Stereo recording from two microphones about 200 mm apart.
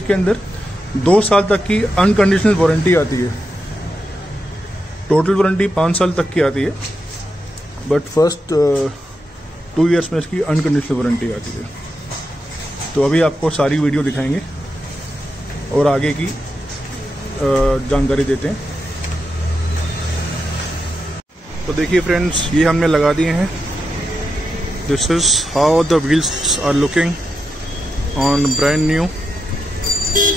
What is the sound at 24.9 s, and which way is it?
Speech, centre (ahead or behind).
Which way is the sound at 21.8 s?
Centre (ahead or behind).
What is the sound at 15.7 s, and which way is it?
Speech, centre (ahead or behind).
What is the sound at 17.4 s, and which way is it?
Speech, 5° left (ahead or behind).